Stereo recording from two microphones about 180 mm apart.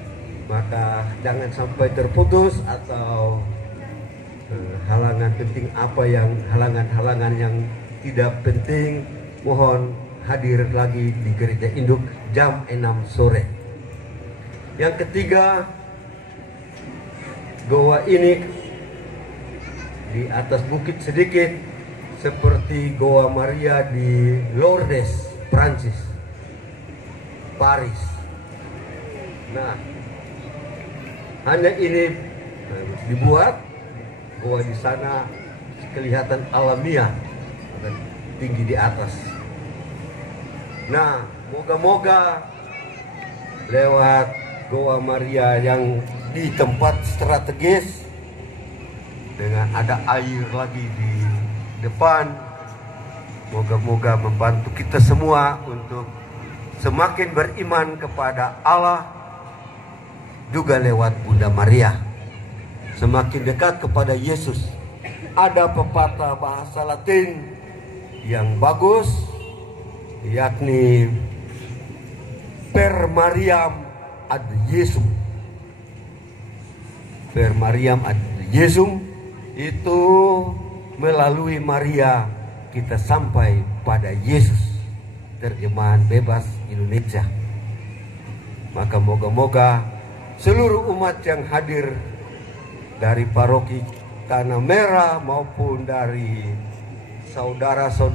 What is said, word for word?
Maka jangan sampai terputus atau eh, halangan penting apa yang halangan-halangan yang tidak penting, mohon hadir lagi di Gereja Induk jam enam sore. Yang ketiga, goa ini di atas bukit sedikit seperti Goa Maria di Lourdes, Prancis, Paris. Nah, hanya ini dibuat goa di sana kelihatan alamiah dan tinggi di atas. Nah, moga-moga lewat Goa Maria yang di tempat strategis dengan ada air lagi di depan, moga-moga membantu kita semua untuk semakin beriman kepada Allah, juga lewat Bunda Maria, semakin dekat kepada Yesus. Ada pepatah bahasa Latin yang bagus, yakni per Mariam ad Jesum. Per Mariam ad Jesum itu melalui Maria kita sampai pada Yesus. Terjemahan bebas Indonesia. Maka moga-moga seluruh umat yang hadir dari paroki Tanah Merah maupun dari saudara-saudara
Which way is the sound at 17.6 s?
65° left (ahead or behind).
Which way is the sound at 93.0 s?
60° left (ahead or behind).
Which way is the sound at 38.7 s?
65° left (ahead or behind).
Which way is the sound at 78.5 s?
55° left (ahead or behind).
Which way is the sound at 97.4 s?
65° left (ahead or behind).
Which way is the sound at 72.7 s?
55° left (ahead or behind).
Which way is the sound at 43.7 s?
65° left (ahead or behind).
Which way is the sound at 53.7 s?
10° left (ahead or behind).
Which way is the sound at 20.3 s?
65° left (ahead or behind).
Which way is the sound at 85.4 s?
60° left (ahead or behind).